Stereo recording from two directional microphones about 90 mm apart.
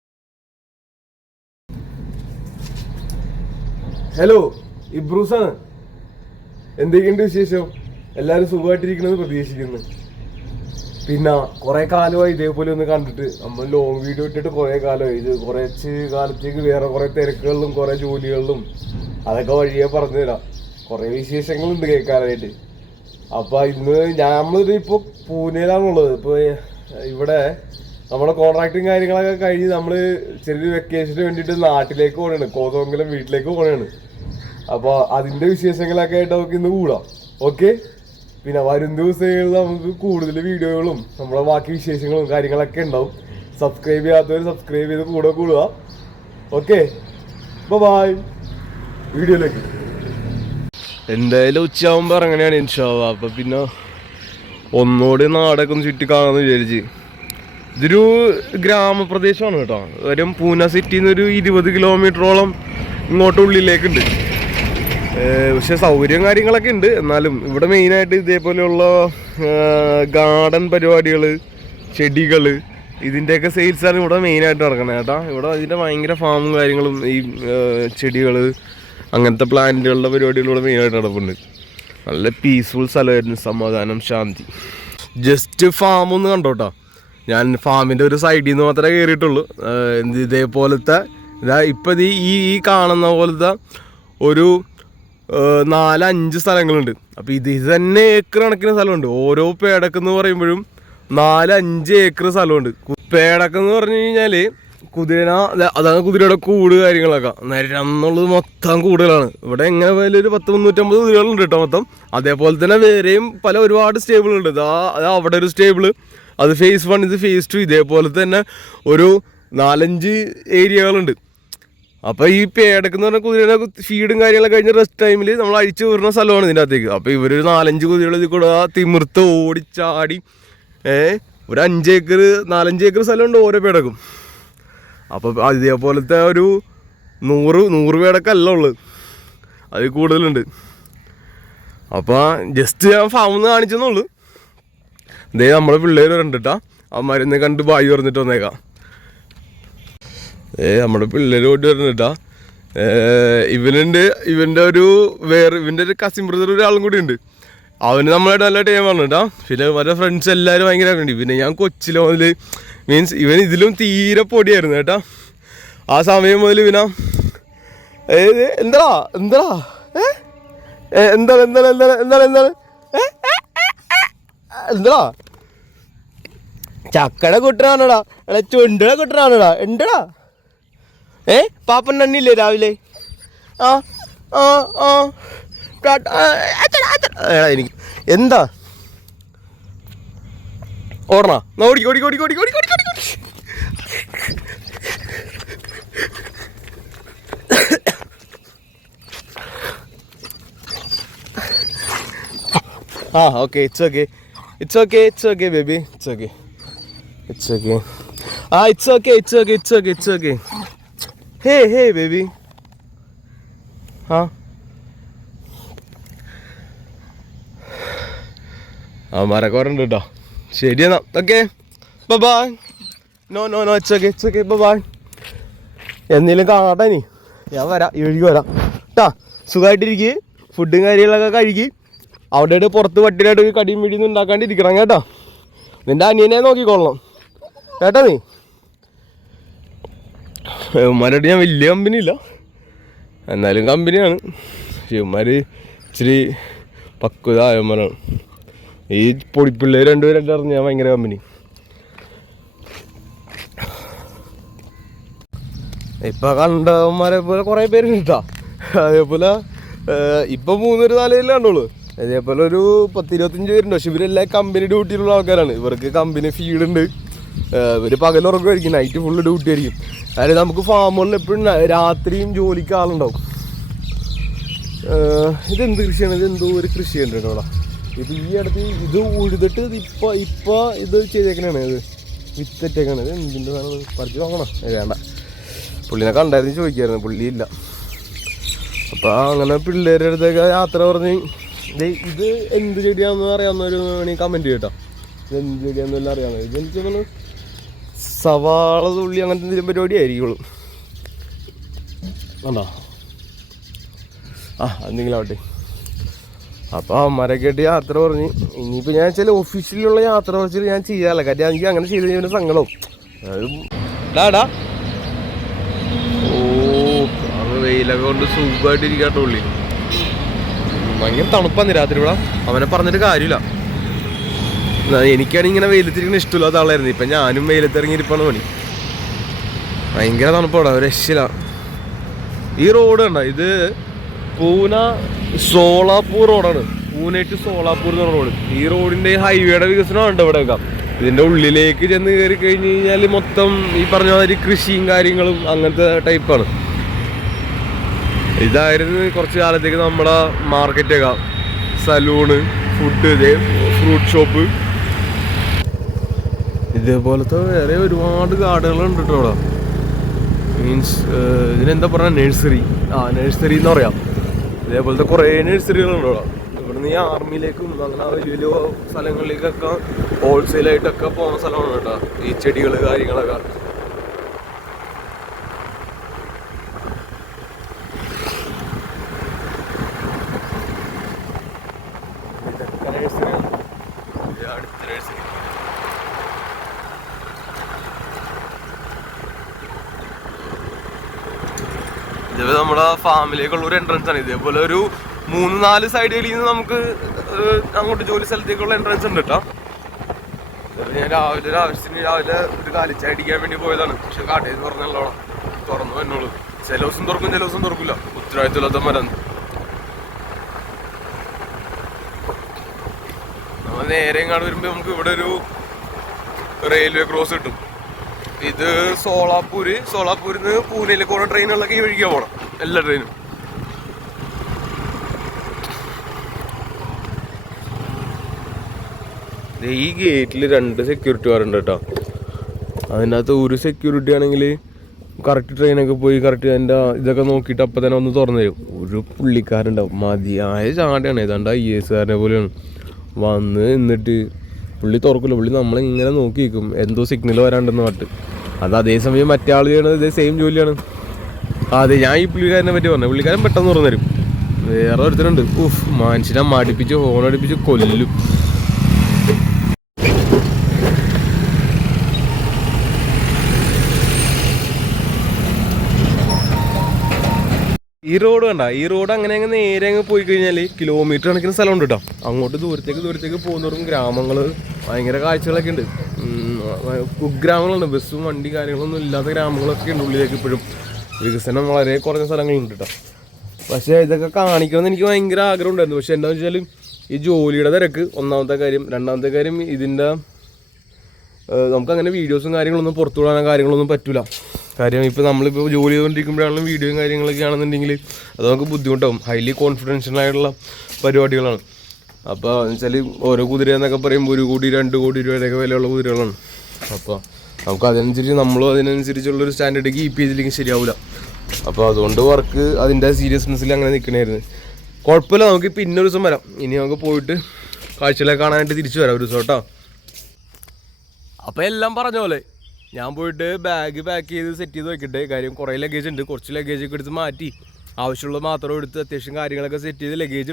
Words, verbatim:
Hello, ഇബ്രൂസാണ്. എന്തൊക്കെയുണ്ട് വിശേഷം? എല്ലാവരും സുഖമായിട്ടിരിക്കണമെന്ന് പ്രതീക്ഷിക്കുന്നു. പിന്നെ കുറേ കാലമായി ഇതേപോലെ ഒന്ന് കണ്ടിട്ട്. നമ്മൾ ലോങ് വീഡിയോ ഇട്ടിട്ട് കുറേ കാലമായി. ഇത് കുറച്ച് കാലത്തേക്ക് വേറെ കുറേ തിരക്കുകളിലും കുറേ ജോലികളിലും അതൊക്കെ വഴിയെ പറഞ്ഞു തരാം. കുറേ വിശേഷങ്ങളുണ്ട് കേൾക്കാനായിട്ട്. അപ്പം ഇന്ന് നമ്മളിത് ഇപ്പോൾ പൂനെയിലാണുള്ളത്. ഇപ്പോൾ ഇവിടെ നമ്മുടെ കോൺട്രാക്റ്റും കാര്യങ്ങളൊക്കെ കഴിഞ്ഞ് നമ്മൾ ചെറിയൊരു വെക്കേഷന് വേണ്ടിയിട്ട് നാട്ടിലേക്ക് പോകണാണ്. കോതമംഗലം വീട്ടിലേക്ക് പോകണാണ്. അപ്പോൾ അതിൻ്റെ വിശേഷങ്ങളൊക്കെ ആയിട്ട് നമുക്ക് ഇന്ന് കൂടാം. ഓക്കെ. പിന്നെ വരും ദിവസങ്ങളിൽ നമുക്ക് കൂടുതൽ വീഡിയോകളും നമ്മുടെ ബാക്കി വിശേഷങ്ങളും കാര്യങ്ങളൊക്കെ ഉണ്ടാവും. സബ്സ്ക്രൈബ് ചെയ്യാത്തവർ സബ്സ്ക്രൈബ് ചെയ്ത് കൂടെ കൂടുക. Okay, by. വീഡിയോയിലേക്ക് എന്തായാലും ഉച്ചയാകുമ്പോൾ ഇറങ്ങനെയാണ് ഇൻഷാല്ലാ. അപ്പം പിന്നെ ഒന്നുകൂടി നാടൊക്കെ ഒന്ന് ചുറ്റി കാണാമെന്ന് വിചാരിച്ച്. ഇതൊരു ഗ്രാമപ്രദേശമാണ് കേട്ടോ. ഒരു പൂനെ സിറ്റിയിൽ നിന്ന് ഒരു ഇരുപത് കിലോമീറ്ററോളം ഇങ്ങോട്ട് ഉള്ളിലേക്കുണ്ട്. പക്ഷെ സൗകര്യം കാര്യങ്ങളൊക്കെ ഉണ്ട്. എന്നാലും ഇവിടെ മെയിനായിട്ട് ഇതേപോലെയുള്ള ഗാർഡൻ പരിപാടികൾ, ചെടികൾ, ഇതിൻ്റെയൊക്കെ സെയിൽസാണ് ഇവിടെ മെയിനായിട്ട് നടക്കുന്നത് കേട്ടോ. ഇവിടെ അതിൻ്റെ ഭയങ്കര ഫാമും കാര്യങ്ങളും ഈ ചെടികൾ അങ്ങനത്തെ പ്ലാന്റുകളുടെ പരിപാടികളിലൂടെ മെയിനായിട്ട് നടക്കുന്നുണ്ട്. നല്ല പീസ്ഫുൾ സ്ഥലമായിരുന്നു. സമാധാനം, ശാന്തി. ജസ്റ്റ് ഫാമൊന്ന് കണ്ടോട്ടോ. ഞാൻ ഫാമിൻ്റെ ഒരു സൈഡിൽ നിന്ന് മാത്രമേ കയറിയിട്ടുള്ളൂ. ഇതേപോലത്തെ ഇതാ ഇപ്പം ഇത് ഈ ഈ കാണുന്ന പോലത്തെ ഒരു നാലഞ്ച് സ്ഥലങ്ങളുണ്ട്. അപ്പോൾ ഇത് ഇത് തന്നെ ഏക്കർ കണക്കിന് സ്ഥലമുണ്ട്. ഓരോ പേടക്കെന്ന് പറയുമ്പോഴും നാലഞ്ച് ഏക്കർ സ്ഥലമുണ്ട്. പേടക്കെന്ന് പറഞ്ഞു കഴിഞ്ഞാൽ കുതിര, അതാണ് കുതിരയുടെ കൂട് കാര്യങ്ങളൊക്കെ. നിരന്നുള്ളത് മൊത്തം കൂടുകളാണ്. ഇവിടെ എങ്ങനെ പോയാലും ഒരു പത്ത് മുന്നൂറ്റമ്പത് കുതിരകളുണ്ട് കേട്ടോ മൊത്തം. അതേപോലെ തന്നെ വേറെയും പല ഒരുപാട് സ്റ്റേബിളുണ്ട്. ഇതാ അവിടെ ഒരു സ്റ്റേബിള്, അത് ഫേസ് വൺ, ഇത് ഫേസ് ടു. ഇതേപോലെ തന്നെ ഒരു നാലഞ്ച് ഏരിയകളുണ്ട്. അപ്പോൾ ഈ പേടക്കെന്ന് പറഞ്ഞാൽ കുതിരയുടെ ഫീഡും കാര്യങ്ങളൊക്കെ കഴിഞ്ഞ റെസ്റ്റ് ടൈമിൽ നമ്മൾ അഴിച്ചു വീറുന്ന സ്ഥലമാണ് ഇതിൻ്റെ അകത്തേക്ക്. അപ്പോൾ ഇവരൊരു നാലഞ്ച് കുതിരകൾ ഇതിൽ കൂടെ തിമിർത്ത് ഓടിച്ചാടി ഒരു അഞ്ചേക്കർ നാലഞ്ച് ഏക്കർ സ്ഥലമുണ്ട് ഓരോ പേടക്കും. അപ്പോൾ അതേപോലത്തെ ഒരു നൂറ് നൂറ് പേടക്കല്ല ഉള്ളത്, അതിൽ കൂടുതലുണ്ട്. അപ്പോൾ ജസ്റ്റ് ഞാൻ ഫാമിൽ കാണിച്ചെന്നുള്ളൂ. ഇതേ നമ്മളെ പിള്ളേർ വരണ്ടിട്ടാ അമ്മമാരെന്നെ കണ്ട് ബായി പറഞ്ഞിട്ട് വന്നേക്കാം. ഏ നമ്മുടെ പിള്ളേർ ഓടി വരണ്ടിട്ടാ. ഇവനുണ്ട്, ഇവൻ്റെ ഒരു വേറെ ഇവൻ്റെ ഒരു കസിൻ ബ്രദർ ഒരാളും കൂടി ഉണ്ട്. അവന് നമ്മളായിട്ട് നല്ല ടൈം ആണ് കേട്ടോ. പിന്നെ മറ്റേ ഫ്രണ്ട്സ് എല്ലാവരും ഭയങ്കര ഉണ്ട്. പിന്നെ ഞാൻ കൊച്ചിലോ മുതൽ മീൻസ് ഇവൻ ഇതിലും തീരെ പൊടിയായിരുന്നു കേട്ടോ. ആ സമയം മുതൽ ഇവനാ ഏത് എന്താ എന്താ ഏ എന്താണ് എന്താണ് എന്താണ് എന്താണ് എന്താണ് ഏ എന്താ ചക്കട കുട്ടനാണോടാ, എടാ ചുണ്ടട കുട്ടനാണോടാ, ഉണ്ടടാ. ഏ പാപ്പൻ നന്നില്ലേ രാവിലെ? ആ ആ ആ എനിക്ക് എന്താ ഓടണ ഓടി ഓടി ഓടി ഓടി ഓടി ഓടി ആ okay it's okay it's okay it's okay baby it's okay it's okay ആ it's okay it's okay it's okay it's okay hey hey baby ആ ആ മരക്കോറുണ്ട് കേട്ടോ. ശരി എന്നാ okay bye. No no no it's okay it's okay bye. എന്തെങ്കിലും കാണട്ടെ നീ, ഞാൻ വരാം, ഈ വഴിക്ക് വരാം കേട്ടാ. സുഖമായിട്ടിരിക്കുക, ഫുഡും കാര്യങ്ങളൊക്കെ കഴുകി അവിടെ പുറത്ത് പട്ടിനായിട്ട് ഒരു കടിയും പിടിയൊന്നും ഉണ്ടാക്കാണ്ടിരിക്കണം കേട്ടോ. നിൻ്റെ അനിയനെ നോക്കിക്കൊള്ളണം കേട്ടോ നീ. ഇവന്മാരായിട്ട് ഞാൻ വലിയ കമ്പനി ഇല്ല, എന്നാലും കമ്പനിയാണ്. പക്ഷെ ഇവന്മാർ ഇച്ചിരി പക്വതായവന്മാരാണ്. ഈ പൊടിപ്പിള്ളേർ രണ്ടുപേരായിട്ട് അറിഞ്ഞ ഞാൻ ഭയങ്കര കമ്പനി. ഇപ്പം കണ്ടവന്മാരെ പോലെ കുറേ പേര് കിട്ടാ. അതേപോലെ ഇപ്പം മൂന്നൊരു നാലേലും കണ്ടോളൂ. അതേപോലെ ഒരു പത്തിരുപത്തഞ്ച് പേരുണ്ട്. പക്ഷെ ഇവരെല്ലാം കമ്പനി ഡ്യൂട്ടിയിലുള്ള ആൾക്കാരാണ്. ഇവർക്ക് കമ്പനി ഫീൽഡുണ്ട്. ഇവർ പകലുറക്കമായിരിക്കും, നൈറ്റ് ഫുള്ള് ഡ്യൂട്ടി ആയിരിക്കും. അതായത് നമുക്ക് ഫാമുകളിൽ എപ്പോഴും രാത്രിയും ജോലിക്ക് ആളുണ്ടാവും. ഇതെന്ത് കൃഷിയാണ്? ഇത് എന്തോ ഒരു കൃഷിയുണ്ട് കേട്ടോ അവിടെ. ഇത് ഈ അടുത്ത് ഇത് ഉഴുതിട്ട് ഇപ്പോൾ ഇപ്പോൾ ഇത് ചെയ്തേക്കണാണ്. ഇത് വിത്തെറ്റേക്കാണ്. എന്തിൻ്റെ സാധനം പറിച്ച് നോക്കണം. വേണ്ട, പുള്ളിനെ കണ്ടായിരുന്നു ചോദിക്കായിരുന്നു, പുള്ളിയില്ല. അപ്പോൾ അങ്ങനെ പിള്ളേരുടെ അടുത്തൊക്കെ യാത്ര പറഞ്ഞ് ഇത് എന്ത് ചെടിയാണെന്ന് അറിയാവുന്നവർ വേണമെങ്കിൽ കമൻറ്റ് ചെയ്യട്ടോ. ഇത് എന്ത് ചെടിയാണെന്നെല്ലാം അറിയാവുന്നത്. ഇതെനിക്ക് തോന്നുന്നു സവാള തുള്ളി അങ്ങനത്തെ എന്തെങ്കിലും പരിപാടി ആയിരിക്കുള്ളൂ. ആണോ? ആ എന്തെങ്കിലും ആവട്ടെ. അപ്പോൾ അമ്മമാരൊക്കെ ആയിട്ട് യാത്ര പറഞ്ഞ് ഇനിയിപ്പോൾ ഞാൻ ചില ഒഫീഷ്യലുള്ള യാത്ര കുറച്ചിട്ട് ഞാൻ ചെയ്യാറില്ല. കാര്യം എനിക്ക് അങ്ങനെ ചെയ്ത് കഴിഞ്ഞാൽ സങ്കടവും. ഡാടാ ഓ അത് വെയിലൊക്കെ കൊണ്ട് സുഖമായിട്ടിരിക്കാട്ടോ ഉള്ളി. ഭയങ്കര തണുപ്പാന്ന് രാത്രി ഇവിടെ. അവനെ പറഞ്ഞിട്ട് കാര്യമില്ല. എനിക്കാണെങ്കിൽ ഇങ്ങനെ വെയിലത്തിരിക്കുന്ന ഇഷ്ടമില്ലാത്ത ആളായിരുന്നു. ഇപ്പം ഞാനും വെയിലത്തിറങ്ങിയിരിപ്പാണ് പണി. ഭയങ്കര തണുപ്പാണ്, ഒരു രക്ഷയില്ല. ഈ റോഡ് കണ്ട, ഇത് പൂന സോളാപൂർ റോഡാണ്. പൂനെ ടു സോളാപൂർ എന്ന് പറഞ്ഞ റോഡ്. ഈ റോഡിൻ്റെ ഹൈവേയുടെ വികസനമുണ്ട് ഇവിടെയൊക്കെ. ഇതിൻ്റെ ഉള്ളിലേക്ക് ചെന്ന് കയറി കഴിഞ്ഞ് കഴിഞ്ഞാൽ മൊത്തം ഈ പറഞ്ഞ മാതിരി കൃഷിയും കാര്യങ്ങളും അങ്ങനത്തെ ടൈപ്പാണ്. ഇതായിരുന്നു കുറച്ച് കാലത്തേക്ക് നമ്മുടെ മാർക്കറ്റൊക്കെ, സലൂണ്, ഫുഡ്, ഇതേ ഫ്രൂട്ട് ഷോപ്പ്, ഇതേപോലത്തെ വേറെ ഒരുപാട് ഗാർഡനുകളുണ്ട് കേട്ടോ ഇവിടെ. മീൻസ് ഇതിനെന്താ പറയുക, നഴ്സറി. ആ നഴ്സറി എന്ന് പറയാം. ഇതേപോലത്തെ കുറേ നഴ്സറികളുണ്ട് ഇവിടെ. ഇവിടുന്ന് ഈ ആർമിയിലേക്കും അങ്ങനെ വലിയ വലിയ സ്ഥലങ്ങളിലേക്കൊക്കെ ഹോൾസെയിലായിട്ടൊക്കെ പോകുന്ന സ്ഥലമാണ് കേട്ടോ ഈ ചെടികൾ കാര്യങ്ങളൊക്കെ. ഇതേപോലെ നമ്മുടെ ഫാമിലേക്കുള്ള ഒരു എൻട്രൻസ് ആണ്. ഇതേപോലെ ഒരു മൂന്ന് നാല് സൈഡുകളിൽ നിന്ന് നമുക്ക് അങ്ങോട്ട് ജോലി സ്ഥലത്തേക്കുള്ള എൻട്രൻസ് ഉണ്ട് കേട്ടോ. ഞാൻ രാവിലെ ഒരു ആവശ്യത്തിന് രാവിലെ ഒരു കാലിച്ച അടിക്കാൻ വേണ്ടി പോയതാണ്. പക്ഷെ കാട്ടേന്ന് പറഞ്ഞല്ലോ തുറന്നു എന്നോളൂ. ചില ദിവസം തുറക്കും, ചില ദിവസം തുറക്കില്ല. ഉത്തരവാദിത്തമില്ലാത്ത മരം. നമ്മൾ നേരെ ഇങ്ങോട്ട് വരുമ്പോൾ നമുക്ക് ഇവിടെ ഒരു റെയിൽവേ ക്രോസ് കിട്ടും. ഇത് സോളാപൂര് സോളാപൂരിൽ നിന്ന് പൂനെയിലേക്ക് പോകുന്ന ട്രെയിനുകളൊക്കെ ഈ വഴിക്കാൻ പോകണം, എല്ലാ ട്രെയിനും. ഈ ഗേറ്റിൽ രണ്ട് സെക്യൂരിറ്റി കാറുണ്ട് കേട്ടോ. അതിനകത്ത് ഒരു സെക്യൂരിറ്റി ആണെങ്കിൽ കറക്റ്റ് ട്രെയിനൊക്കെ പോയി കറക്റ്റ് അതിൻ്റെ ഇതൊക്കെ നോക്കിയിട്ട് അപ്പം തന്നെ ഒന്ന് തുറന്നു തരും. ഒരു പുള്ളിക്കാരുണ്ടാവും മതിയായ ചാടയാണ്, ഏതാണ്ട് ഐ എ എസുകാരനെ പോലെയാണ്. വന്ന് എന്നിട്ട് പുള്ളി തുറക്കില്ല. പുള്ളി നമ്മളിങ്ങനെ നോക്കി നിൽക്കും, എന്തോ സിഗ്നൽ വരാണ്ടെന്ന് പറഞ്ഞിട്ട്. അത് അതേസമയം മറ്റേ ആൾ ചെയ്യണത് ഇതേ സെയിം ജോലിയാണ്. അതെ, ഞാൻ ഈ പുള്ളിക്കാരനെ പറ്റി പറഞ്ഞു. പുള്ളിക്കാരൻ പെട്ടെന്ന് തുറന്നു തരും. വേറെ ഒരുത്തരുണ്ട്, ഉഫ് മനുഷ്യനെ മടിപ്പിച്ച് ഹോണടിപ്പിച്ച് കൊല്ലും. ഈ റോഡ് കണ്ട, ഈ റോഡ് അങ്ങനെ അങ്ങ് നേരെ അങ്ങ് പോയി കഴിഞ്ഞാൽ കിലോമീറ്റർ കണക്കിന് സ്ഥലമുണ്ട് കേട്ടോ. അങ്ങോട്ട് ദൂരത്തേക്ക് ദൂരത്തേക്ക് പോകുന്നവരും ഗ്രാമങ്ങൾ ഭയങ്കര കാഴ്ചകളൊക്കെ ഉണ്ട്. കുഗ്രാമങ്ങളുണ്ട്, ബസ്സും വണ്ടി കാര്യങ്ങളൊന്നും ഇല്ലാത്ത ഗ്രാമങ്ങളൊക്കെ ഉണ്ട് ഉള്ളിലേക്ക്. ഇപ്പോഴും വികസനം വളരെ കുറഞ്ഞ സ്ഥലങ്ങളുണ്ട് കേട്ടോ. പക്ഷേ ഇതൊക്കെ കാണിക്കണമെന്ന് എനിക്ക് ഭയങ്കര ആഗ്രഹം ഉണ്ടായിരുന്നു. പക്ഷേ എന്താണെന്ന് വെച്ചാൽ ഈ ജോലിയുടെ തിരക്ക് ഒന്നാമത്തെ കാര്യം. രണ്ടാമത്തെ കാര്യം ഇതിൻ്റെ നമുക്കങ്ങനെ വീഡിയോസും കാര്യങ്ങളൊന്നും പുറത്തു വിടാനോ കാര്യങ്ങളൊന്നും പറ്റില്ല. കാര്യം ഇപ്പോൾ നമ്മളിപ്പോൾ ജോലി ചെയ്തുകൊണ്ടിരിക്കുമ്പോഴാണെങ്കിലും വീഡിയോയും കാര്യങ്ങളൊക്കെ ആണെന്നുണ്ടെങ്കിൽ അത് നമുക്ക് ബുദ്ധിമുട്ടാവും. ഹൈലി കോൺഫിഡൻഷ്യൽ ആയിട്ടുള്ള പരിപാടികളാണ്. അപ്പോൾ എന്ന് വെച്ചാൽ ഓരോ കുതിര എന്നൊക്കെ പറയുമ്പോൾ ഒരു കോടി രണ്ട് കോടി രൂപയുടെയൊക്കെ വിലയുള്ള കുതിരകളാണ്. അപ്പോൾ നമുക്ക് അതിനനുസരിച്ച് നമ്മളും അതിനനുസരിച്ചുള്ളൊരു സ്റ്റാൻഡേർഡ് കീപ്പ് ചെയ്തില്ലെങ്കിൽ ശരിയാവില്ല. അപ്പോൾ അതുകൊണ്ട് വർക്ക് അതിൻ്റെ സീരിയസ്നെസ്സിൽ അങ്ങനെ നിൽക്കണമായിരുന്നു. കുഴപ്പമില്ല, നമുക്ക് പിന്നെ ഒരു ദിവസം വരാം. ഇനി നമുക്ക് പോയിട്ട് കാഴ്ചകളൊക്കെ കാണാനായിട്ട് തിരിച്ചു വരാം ഒരു ദിവസം കേട്ടോ. അപ്പോൾ എല്ലാം പറഞ്ഞ പോലെ ഞാൻ പോയിട്ട് ബാഗ് പാക്ക് ചെയ്ത് സെറ്റ് ചെയ്ത് വെക്കട്ടെ. കാര്യം കുറേ ലഗേജ് ഉണ്ട്. കുറച്ച് ലഗേജൊക്കെ എടുത്ത് മാറ്റി ആവശ്യമുള്ളത് മാത്രം എടുത്ത് അത്യാവശ്യം കാര്യങ്ങളൊക്കെ സെറ്റ് ചെയ്ത് ലഗേജ്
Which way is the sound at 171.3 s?
40° left (ahead or behind).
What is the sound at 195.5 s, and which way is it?
Pant, 20° left (ahead or behind).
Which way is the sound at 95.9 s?
5° left (ahead or behind).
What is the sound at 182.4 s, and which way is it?
Speech, 25° left (ahead or behind).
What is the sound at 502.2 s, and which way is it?
Speech, 20° left (ahead or behind).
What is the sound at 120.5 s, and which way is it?
Speech, 20° left (ahead or behind).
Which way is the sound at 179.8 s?
45° left (ahead or behind).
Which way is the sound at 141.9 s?
25° left (ahead or behind).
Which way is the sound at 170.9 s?
20° left (ahead or behind).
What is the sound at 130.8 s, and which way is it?
A man's voice, centre (ahead or behind).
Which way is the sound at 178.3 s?
85° left.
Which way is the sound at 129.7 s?
20° right (ahead or behind).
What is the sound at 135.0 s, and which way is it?
Speech, 25° left (ahead or behind).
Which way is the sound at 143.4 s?
40° left (ahead or behind).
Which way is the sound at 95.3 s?
20° right (ahead or behind).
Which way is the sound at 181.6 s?
40° left (ahead or behind).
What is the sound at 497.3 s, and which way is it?
Speech, 5° left (ahead or behind).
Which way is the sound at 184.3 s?
40° left (ahead or behind).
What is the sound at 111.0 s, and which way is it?
Speech, 20° left (ahead or behind).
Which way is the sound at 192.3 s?
60° left (ahead or behind).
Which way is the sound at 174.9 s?
60° left (ahead or behind).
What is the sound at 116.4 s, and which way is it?
Speech, 20° left (ahead or behind).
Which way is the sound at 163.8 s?
10° left (ahead or behind).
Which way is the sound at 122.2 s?
20° left (ahead or behind).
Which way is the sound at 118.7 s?
25° right (ahead or behind).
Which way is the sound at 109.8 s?
55° right (ahead or behind).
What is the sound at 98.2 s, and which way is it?
Speech, 10° right (ahead or behind).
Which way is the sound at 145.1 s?
25° left (ahead or behind).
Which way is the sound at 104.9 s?
35° left (ahead or behind).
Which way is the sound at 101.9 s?
20° left (ahead or behind).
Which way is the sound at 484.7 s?
5° left (ahead or behind).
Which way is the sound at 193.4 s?
30° left (ahead or behind).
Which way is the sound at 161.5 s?
25° left (ahead or behind).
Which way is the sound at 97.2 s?
40° left (ahead or behind).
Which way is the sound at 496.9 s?
20° left (ahead or behind).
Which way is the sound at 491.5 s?
30° left (ahead or behind).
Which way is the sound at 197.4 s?
20° left (ahead or behind).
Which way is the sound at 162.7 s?
20° left (ahead or behind).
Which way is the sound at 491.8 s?
10° left (ahead or behind).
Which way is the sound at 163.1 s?
30° left (ahead or behind).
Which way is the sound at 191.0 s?
25° left (ahead or behind).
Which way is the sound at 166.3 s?
25° left (ahead or behind).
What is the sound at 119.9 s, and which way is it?
A man's voice, 80° left.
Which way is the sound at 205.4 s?
40° left (ahead or behind).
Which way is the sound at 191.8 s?
35° left (ahead or behind).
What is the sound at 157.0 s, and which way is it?
A man's voice, 15° left (ahead or behind).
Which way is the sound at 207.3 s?
65° left (ahead or behind).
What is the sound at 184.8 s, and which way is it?
Speech, 40° left (ahead or behind).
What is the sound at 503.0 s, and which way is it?
Speech, 20° left (ahead or behind).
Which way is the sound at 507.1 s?
50° left (ahead or behind).